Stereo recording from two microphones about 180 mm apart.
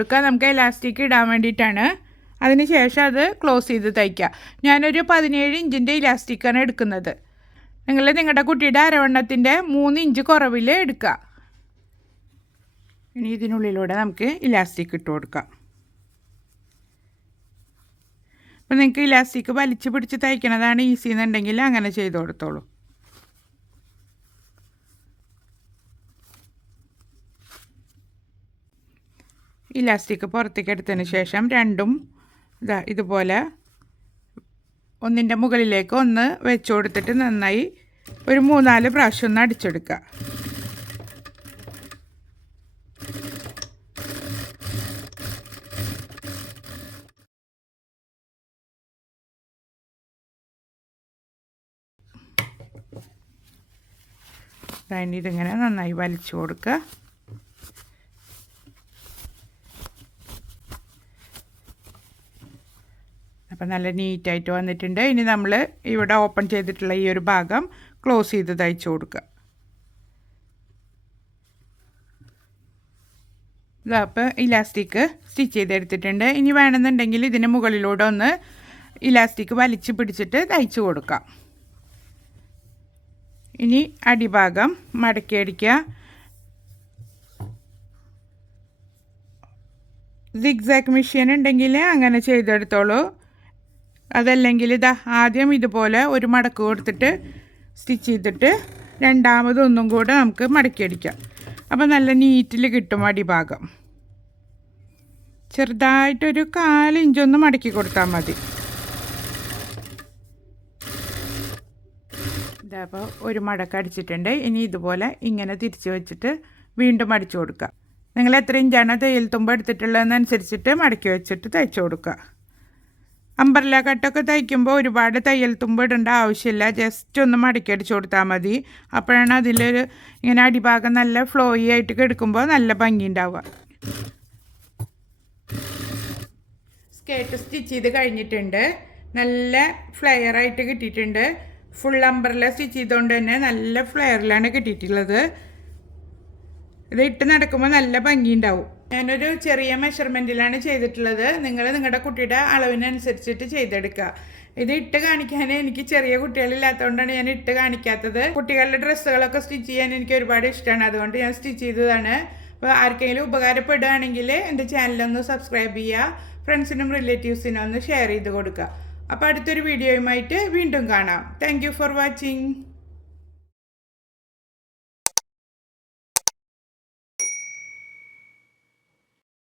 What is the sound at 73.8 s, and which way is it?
Speech, 5° left (ahead or behind).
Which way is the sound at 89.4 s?
15° right (ahead or behind).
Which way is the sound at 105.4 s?
5° right (ahead or behind).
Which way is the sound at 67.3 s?
5° left (ahead or behind).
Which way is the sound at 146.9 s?
60° left (ahead or behind).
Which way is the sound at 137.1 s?
45° left (ahead or behind).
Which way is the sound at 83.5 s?
10° left (ahead or behind).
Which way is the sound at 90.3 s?
15° right (ahead or behind).